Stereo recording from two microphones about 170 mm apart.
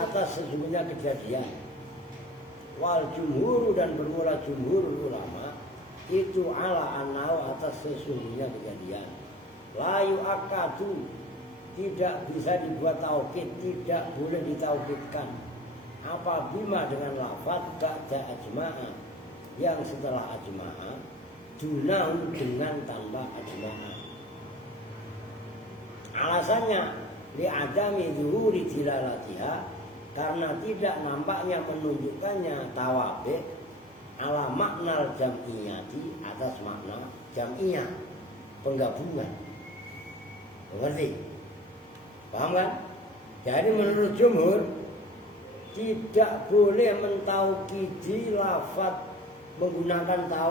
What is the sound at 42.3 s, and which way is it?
A man's voice, 45° left (ahead or behind).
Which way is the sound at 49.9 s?
45° left (ahead or behind).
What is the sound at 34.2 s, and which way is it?
A man's voice, 45° left (ahead or behind).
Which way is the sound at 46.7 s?
45° left (ahead or behind).